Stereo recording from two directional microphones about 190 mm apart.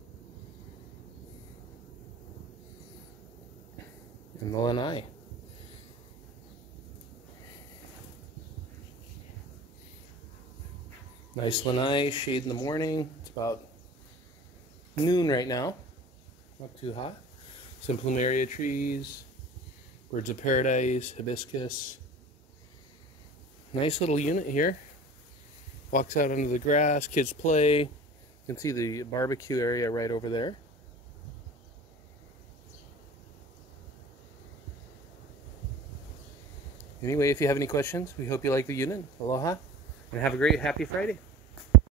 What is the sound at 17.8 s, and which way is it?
Speech, 40° left (ahead or behind).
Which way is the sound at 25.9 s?
40° left (ahead or behind).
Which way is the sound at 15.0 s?
20° left (ahead or behind).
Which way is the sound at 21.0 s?
30° left (ahead or behind).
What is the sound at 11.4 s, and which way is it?
Speech, 25° left (ahead or behind).